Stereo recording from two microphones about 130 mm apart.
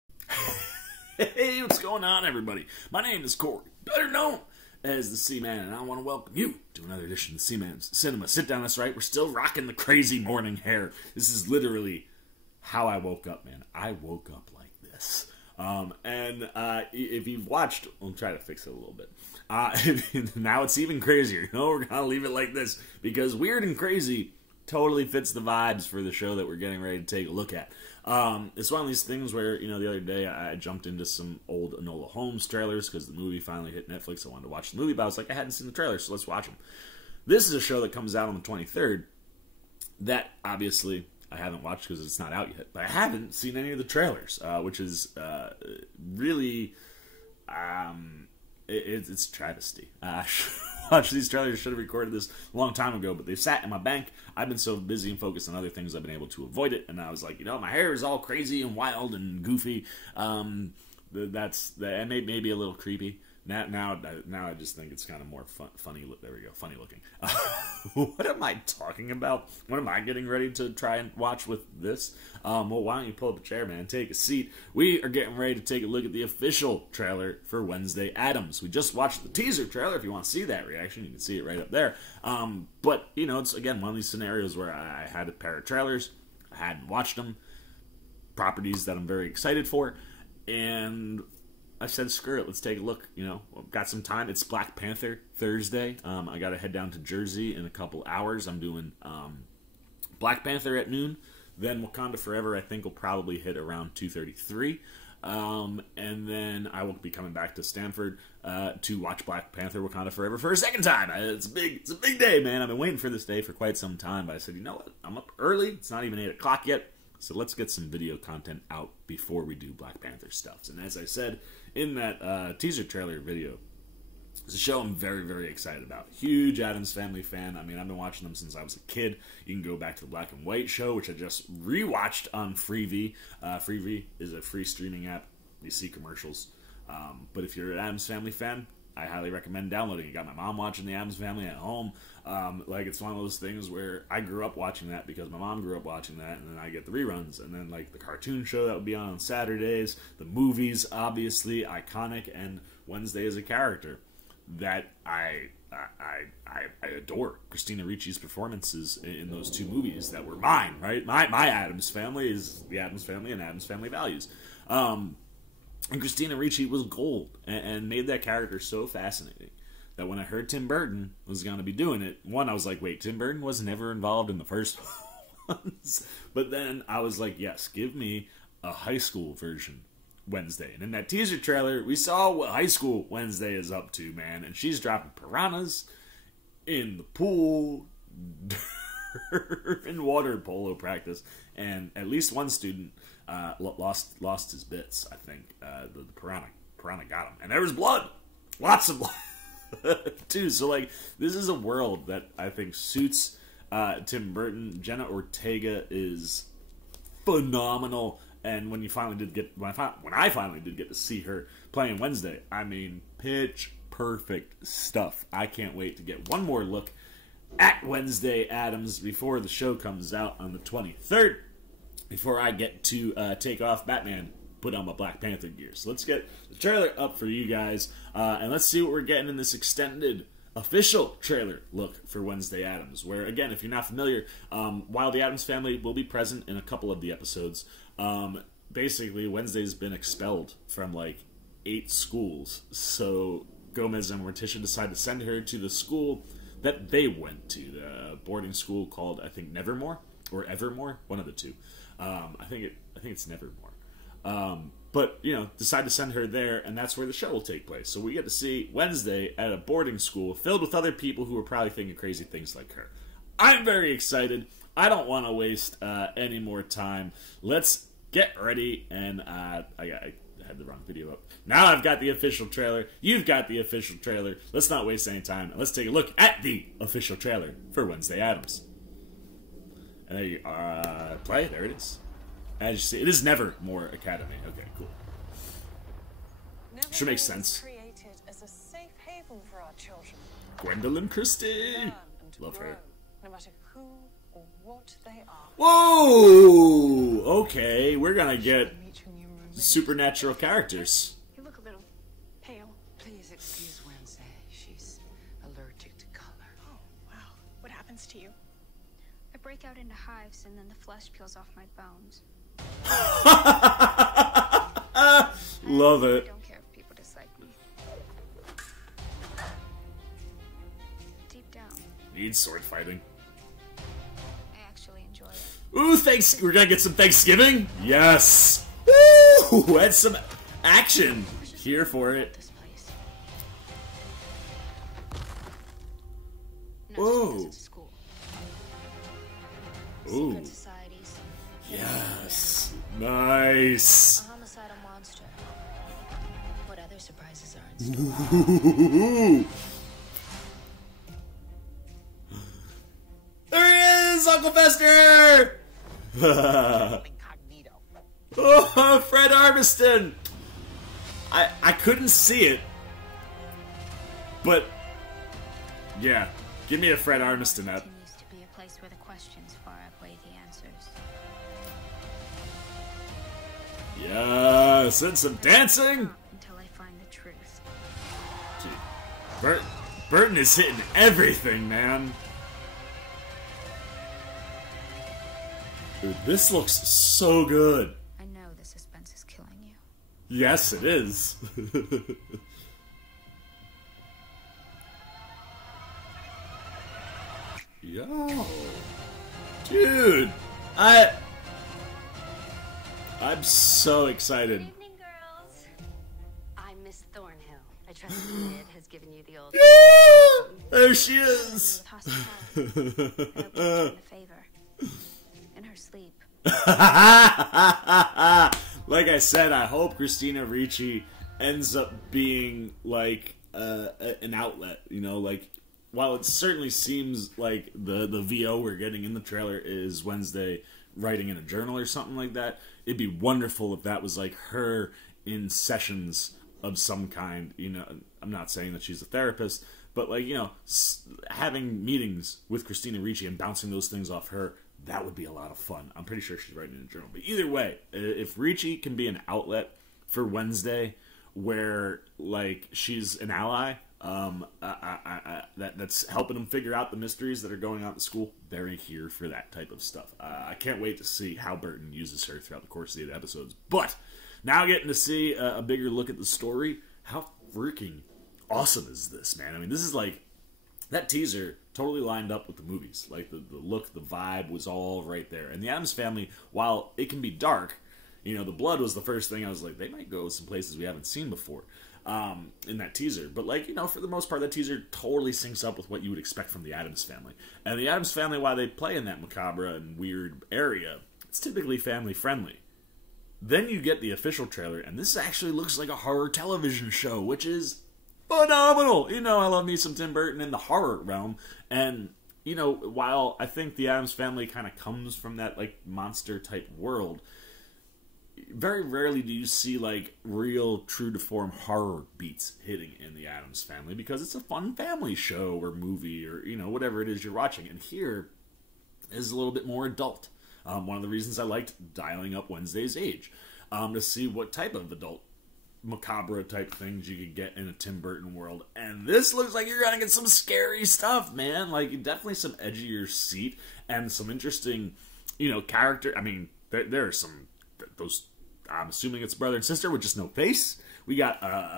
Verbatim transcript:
Hey, what's going on, everybody? My name is Corey, better known as the C-Man, and I want to welcome you to another edition of the C-Man's Cinema Sit Down. That's right, we're still rocking the crazy morning hair. This is literally how I woke up, man. I woke up like this. Um, and uh, if you've watched, I'll try to fix it a little bit. Uh, now it's even crazier. You know, we're going to leave it like this because weird and crazy totally fits the vibes for the show that we're getting ready to take a look at. Um, it's one of these things where, you know, the other day I jumped into some old Enola Holmes trailers because the movie finally hit Netflix. I wanted to watch the movie, but I was like, I hadn't seen the trailer, so let's watch them. This is a show that comes out on the twenty-third that, obviously, I haven't watched because it's not out yet, but I haven't seen any of the trailers, uh, which is uh, really, um, it, it's a travesty. Uh, Watch these trailers. Should have recorded this a long time ago, but they sat in my bank. I've been so busy and focused on other things I've been able to avoid it, and I was like, you know, my hair is all crazy and wild and goofy. Um, that's that may maybe a little creepy. Now, now, now I just think it's kind of more fun, funny. There we go, funny looking. Uh, what am I talking about? What am I getting ready to try and watch with this? Um, well, why don't you pull up a chair, man? Take a seat. We are getting ready to take a look at the official trailer for Wednesday Addams. We just watched the teaser trailer. If you want to see that reaction, you can see it right up there. Um, but you know, it's again one of these scenarios where I had a pair of trailers. I hadn't watched them. Properties that I'm very excited for, and I said, screw it, let's take a look, you know, got some time. It's Black Panther Thursday. Um, I got to head down to Jersey in a couple hours. I'm doing um, Black Panther at noon. Then Wakanda Forever, I think, will probably hit around two thirty-three. Um, and then I will be coming back to Stanford uh, to watch Black Panther Wakanda Forever for a second time. It's a big, it's a big day, man. I've been waiting for this day for quite some time. But I said, you know what, I'm up early. It's not even eight o'clock yet. So let's get some video content out before we do Black Panther stuff. And as I said in that uh, teaser trailer video, it's a show I'm very, very excited about. Huge Addams Family fan. I mean, I've been watching them since I was a kid. You can go back to the Black and White show, which I just rewatched on Freevee. Uh, Freevee is a free streaming app. You see commercials. Um, but if you're an Addams Family fan, I highly recommend downloading it. Got my mom watching the Addams Family at home. Um, like, it's one of those things where I grew up watching that because my mom grew up watching that, and then I get the reruns. And then, like, the cartoon show that would be on on Saturdays, the movies, obviously, iconic, and Wednesday is a character that I I, I, I adore. Christina Ricci's performances in those two movies that were mine, right? My, my Addams Family is the Addams Family and Addams Family Values. Um... And Christina Ricci was gold and, and made that character so fascinating that when I heard Tim Burton was going to be doing it, one, I was like, wait, Tim Burton was never involved in the first ones? But then I was like, yes, give me a high school version Wednesday. And in that teaser trailer, we saw what high school Wednesday is up to, man. And she's dropping piranhas in the pool in water polo practice. And at least one student Uh, lost lost his bits, I think. Uh, the, the piranha piranha got him, and there was blood, lots of blood too. So like, this is a world that I think suits uh, Tim Burton. Jenna Ortega is phenomenal, and when you finally did get when I finally, when I finally did get to see her playing Wednesday, I mean, pitch perfect stuff. I can't wait to get one more look at Wednesday Addams before the show comes out on the twenty-third. Before I get to uh, take off Batman, put on my Black Panther gear. So let's get the trailer up for you guys, uh, and let's see what we're getting in this extended official trailer look for Wednesday Addams, where, again, if you're not familiar, um, while the Addams Family will be present in a couple of the episodes, um, basically Wednesday's been expelled from, like, eight schools. So Gomez and Morticia decide to send her to the school that they went to, the boarding school called, I think, Nevermore, or Evermore, one of the two. Um, I think it. I think it's Nevermore. Um, but, you know, decide to send her there, and that's where the show will take place. So we get to see Wednesday at a boarding school filled with other people who are probably thinking crazy things like her. I'm very excited. I don't want to waste uh, any more time. Let's get ready, and uh, I, I had the wrong video up. Now I've got the official trailer. You've got the official trailer. Let's not waste any time, and let's take a look at the official trailer for Wednesday Addams. And there you uh, play. There it is. As you see, it is Nevermore Academy. Okay, cool. Never Should make sense. as a safe haven for our children. Gwendoline Christie! Love grow, her. No matter who or what they are. Whoa! Okay, we're gonna get supernatural characters. You look a little pale. Please excuse Wednesday. She's allergic to color. Oh, wow. What happens to you? I break out into hives and then the flesh peels off my bones. Love it. I don't care if people dislike me. Deep down. Needs sword fighting. I actually enjoy it. Ooh, thanks. We're gonna get some Thanksgiving? Yes. Woo! Had some action. Here for it. Whoa. Ooh. Yes. Nice. A homicidal monster. What other surprises are in store? There he is, Uncle Fester! Oh, Fred Armisen! I I couldn't see it, but yeah, give me a Fred Armisen up. Continues to be a place where the questions far outweigh the answers. Yes, and some dancing. Until I find the truth. Dude, Bert, Burton is hitting everything, man. Dude, this looks so good. I know the suspense is killing you. Yes, it is. Yo, dude, I, I'm so excited. Good evening, girls. I'm Miss Thornhill. I trust Ed has given you the old. Yeah, there she is. A favor. In her sleep. Like I said, I hope Christina Ricci ends up being like uh, an outlet. You know, like. While it certainly seems like the, the V O we're getting in the trailer is Wednesday writing in a journal or something like that, it'd be wonderful if that was like her in sessions of some kind. You know, I'm not saying that she's a therapist, but like, you know, having meetings with Christina Ricci and bouncing those things off her, that would be a lot of fun. I'm pretty sure she's writing in a journal. But either way, if Ricci can be an outlet for Wednesday where like she's an ally, Um, I, I, I, that that's helping them figure out the mysteries that are going on at school. Very here for that type of stuff. Uh, I can't wait to see how Burton uses her throughout the course of the episodes. But now getting to see a, a bigger look at the story, how freaking awesome is this, man? I mean, this is like that teaser totally lined up with the movies. Like the the look, the vibe was all right there. And the Addams Family, while it can be dark, you know, the blood was the first thing I was like, they might go some places we haven't seen before. Um, in that teaser. But, like, you know, for the most part, that teaser totally syncs up with what you would expect from the Addams Family. And the Addams Family, while they play in that macabre and weird area, it's typically family-friendly. Then you get the official trailer, and this actually looks like a horror television show, which is phenomenal! You know, I love me some Tim Burton in the horror realm, and, you know, while I think the Addams Family kind of comes from that, like, monster-type world, very rarely do you see, like, real, true-to-form horror beats hitting in the Addams Family because it's a fun family show or movie or, you know, whatever it is you're watching. And here is a little bit more adult. Um, one of the reasons I liked dialing up Wednesday's age, um, to see what type of adult macabre-type things you could get in a Tim Burton world. And this looks like you're gonna get some scary stuff, man. Like, definitely some edgier seat and some interesting, you know, character. I mean, there, there are some... Those, I'm assuming it's brother and sister with just no face. We got uh,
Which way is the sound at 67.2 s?
20° left (ahead or behind).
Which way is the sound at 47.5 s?
15° left (ahead or behind).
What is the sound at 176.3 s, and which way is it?
Speech, 25° left (ahead or behind).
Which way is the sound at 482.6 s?
25° left (ahead or behind).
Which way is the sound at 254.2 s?
35° left (ahead or behind).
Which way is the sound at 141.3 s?
20° left (ahead or behind).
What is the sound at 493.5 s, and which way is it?
Speech, 15° left (ahead or behind).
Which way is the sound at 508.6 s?
25° left (ahead or behind).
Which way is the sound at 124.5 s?
20° left (ahead or behind).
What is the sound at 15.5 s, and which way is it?
Speech, 20° left (ahead or behind).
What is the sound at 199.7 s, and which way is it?
Speech, 20° left (ahead or behind).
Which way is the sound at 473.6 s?
25° left (ahead or behind).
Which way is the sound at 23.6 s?
20° left (ahead or behind).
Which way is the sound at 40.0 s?
20° left (ahead or behind).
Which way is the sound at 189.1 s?
15° left (ahead or behind).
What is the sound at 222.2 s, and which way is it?
Speech, 40° left (ahead or behind).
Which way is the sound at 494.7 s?
20° left (ahead or behind).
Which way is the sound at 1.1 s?
20° left (ahead or behind).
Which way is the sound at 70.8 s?
25° left (ahead or behind).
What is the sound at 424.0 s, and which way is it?
Speech, 40° left (ahead or behind).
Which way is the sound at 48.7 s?
20° left (ahead or behind).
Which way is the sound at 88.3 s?
20° left (ahead or behind).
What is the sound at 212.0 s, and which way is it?
Speech, 20° left (ahead or behind).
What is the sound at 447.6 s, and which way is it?
Speech, 20° left (ahead or behind).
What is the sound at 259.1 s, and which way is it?
A man's voice, 35° left (ahead or behind).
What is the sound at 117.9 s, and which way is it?
Speech, 25° left (ahead or behind).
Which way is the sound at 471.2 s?
25° left (ahead or behind).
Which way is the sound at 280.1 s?
35° left (ahead or behind).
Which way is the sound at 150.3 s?
25° left (ahead or behind).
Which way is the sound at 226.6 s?
40° left (ahead or behind).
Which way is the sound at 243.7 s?
35° left (ahead or behind).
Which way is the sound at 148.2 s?
20° left (ahead or behind).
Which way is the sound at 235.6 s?
40° left (ahead or behind).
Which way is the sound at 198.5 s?
20° left (ahead or behind).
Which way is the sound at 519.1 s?
15° left (ahead or behind).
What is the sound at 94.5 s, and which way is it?
Speech, 20° left (ahead or behind).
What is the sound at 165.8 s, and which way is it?
Speech, 20° left (ahead or behind).